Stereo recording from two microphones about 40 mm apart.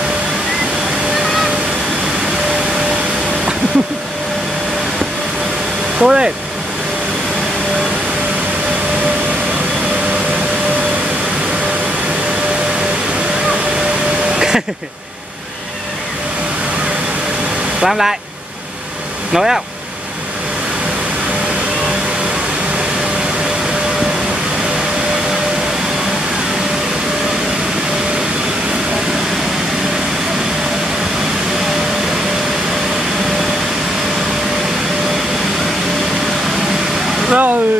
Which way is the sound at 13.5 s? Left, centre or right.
Right.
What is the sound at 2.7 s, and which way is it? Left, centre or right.
Vacuum cleaner, right.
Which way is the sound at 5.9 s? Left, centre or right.
Centre.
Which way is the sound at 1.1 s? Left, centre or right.
Centre.